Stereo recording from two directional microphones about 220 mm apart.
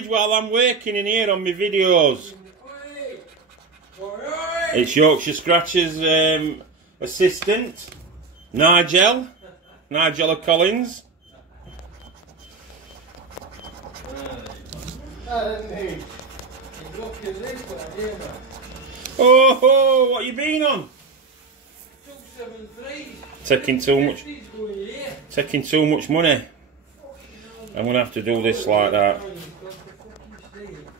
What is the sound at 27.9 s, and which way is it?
Speech, 35° right (ahead or behind).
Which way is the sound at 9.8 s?
35° right (ahead or behind).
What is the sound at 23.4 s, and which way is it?
Speech, 35° right (ahead or behind).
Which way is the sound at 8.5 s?
40° right (ahead or behind).